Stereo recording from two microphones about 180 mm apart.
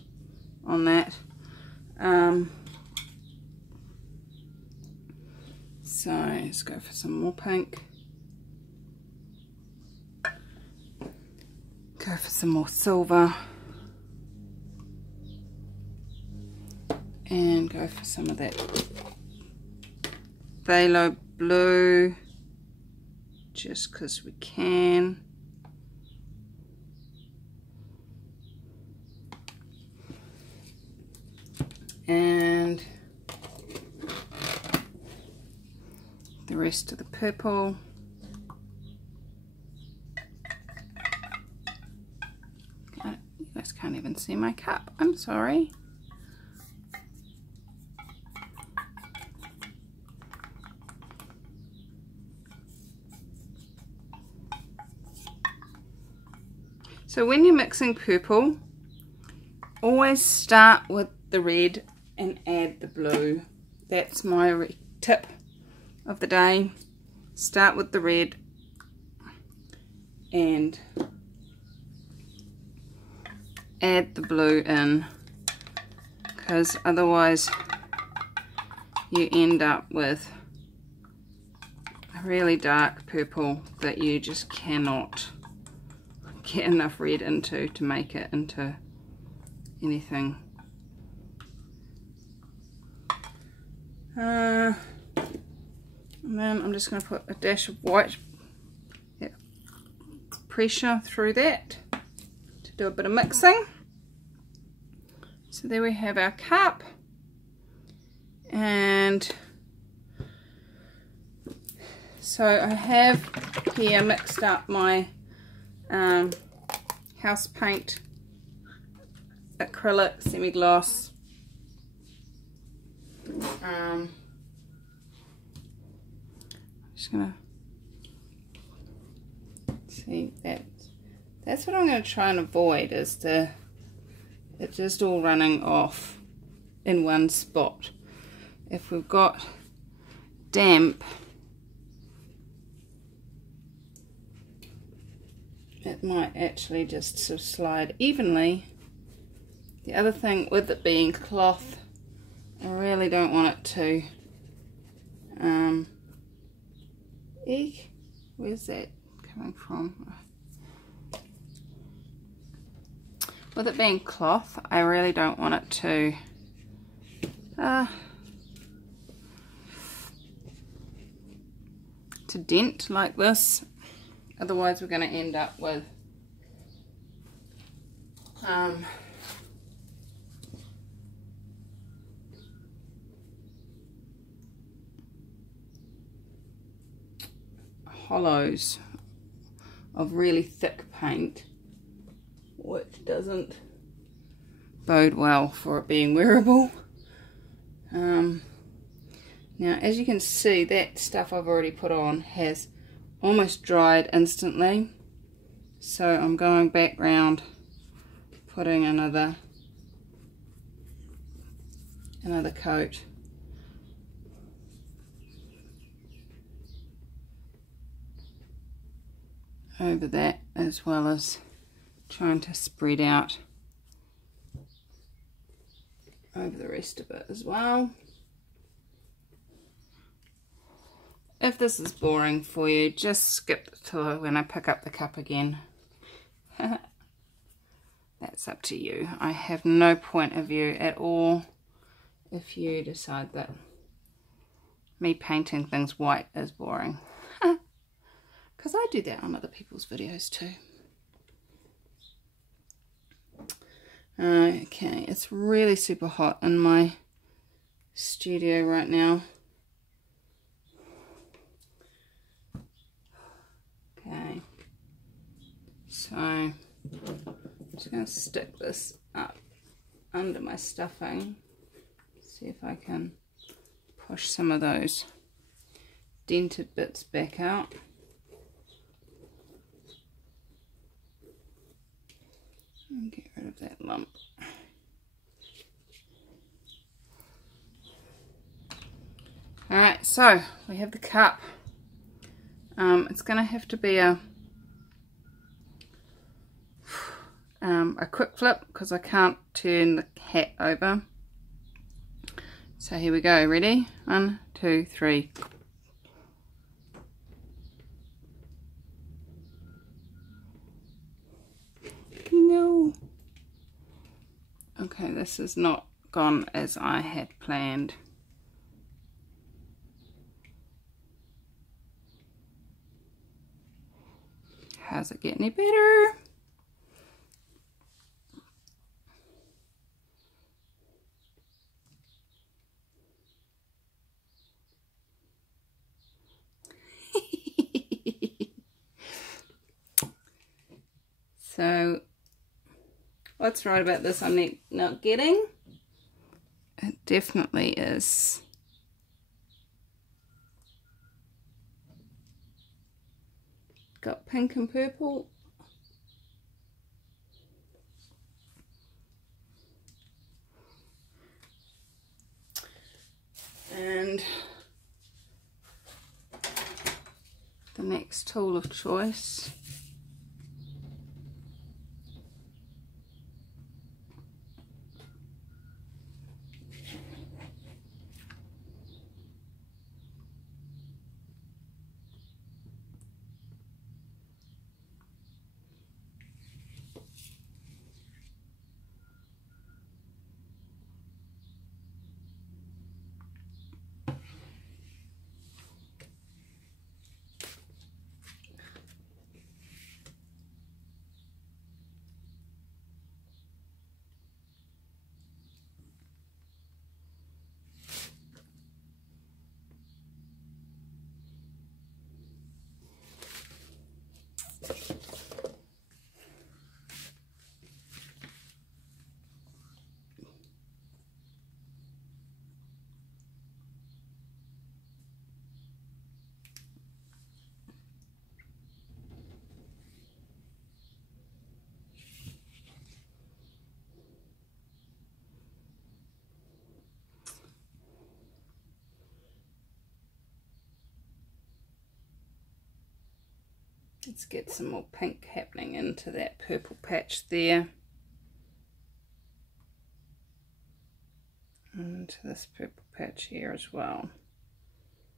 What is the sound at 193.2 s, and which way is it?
Speech, 40° left (ahead or behind).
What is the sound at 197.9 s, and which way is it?
A woman's voice, 60° right (ahead or behind).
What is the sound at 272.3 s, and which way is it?
Speech, 60° left (ahead or behind).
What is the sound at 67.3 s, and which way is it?
Speech, 15° right (ahead or behind).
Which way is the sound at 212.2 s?
35° right (ahead or behind).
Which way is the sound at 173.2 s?
35° right (ahead or behind).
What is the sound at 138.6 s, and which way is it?
Speech, 40° right (ahead or behind).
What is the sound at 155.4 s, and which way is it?
Speech, 45° right (ahead or behind).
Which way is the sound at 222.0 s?
60° left (ahead or behind).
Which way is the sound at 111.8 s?
20° right (ahead or behind).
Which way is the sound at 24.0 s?
Centre (ahead or behind).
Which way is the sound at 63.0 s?
50° right (ahead or behind).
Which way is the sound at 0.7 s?
20° left (ahead or behind).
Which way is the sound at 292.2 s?
5° left (ahead or behind).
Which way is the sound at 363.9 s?
45° right (ahead or behind).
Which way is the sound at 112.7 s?
25° right (ahead or behind).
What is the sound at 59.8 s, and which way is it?
Speech, 10° right (ahead or behind).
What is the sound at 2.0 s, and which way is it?
Speech, 15° right (ahead or behind).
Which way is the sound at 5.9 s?
50° left (ahead or behind).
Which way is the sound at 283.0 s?
55° right (ahead or behind).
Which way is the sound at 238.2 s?
20° left (ahead or behind).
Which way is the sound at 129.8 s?
35° right (ahead or behind).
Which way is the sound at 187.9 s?
55° left (ahead or behind).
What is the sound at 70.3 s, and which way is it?
Speech, 40° right (ahead or behind).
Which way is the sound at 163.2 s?
25° left (ahead or behind).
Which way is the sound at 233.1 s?
5° left (ahead or behind).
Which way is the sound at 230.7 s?
30° left (ahead or behind).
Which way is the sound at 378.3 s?
5° left (ahead or behind).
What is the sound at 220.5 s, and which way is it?
Speech, 10° right (ahead or behind).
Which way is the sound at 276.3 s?
55° right (ahead or behind).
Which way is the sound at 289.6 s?
40° left (ahead or behind).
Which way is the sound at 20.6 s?
5° left (ahead or behind).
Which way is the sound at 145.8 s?
45° right (ahead or behind).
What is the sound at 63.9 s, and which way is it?
Speech, 25° right (ahead or behind).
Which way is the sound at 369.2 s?
5° left (ahead or behind).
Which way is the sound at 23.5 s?
5° left (ahead or behind).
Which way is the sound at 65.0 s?
45° left (ahead or behind).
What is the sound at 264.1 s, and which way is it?
Dog, 40° left (ahead or behind).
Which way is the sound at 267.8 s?
60° left (ahead or behind).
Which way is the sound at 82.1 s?
5° left (ahead or behind).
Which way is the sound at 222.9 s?
30° left (ahead or behind).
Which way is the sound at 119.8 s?
15° right (ahead or behind).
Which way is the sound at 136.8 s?
50° right (ahead or behind).